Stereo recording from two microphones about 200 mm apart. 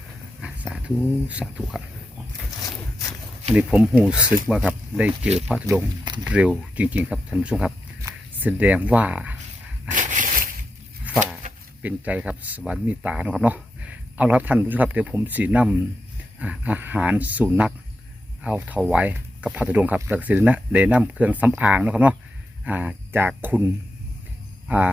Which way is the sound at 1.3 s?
5° right (ahead or behind).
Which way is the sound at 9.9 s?
40° right (ahead or behind).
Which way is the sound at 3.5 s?
5° right (ahead or behind).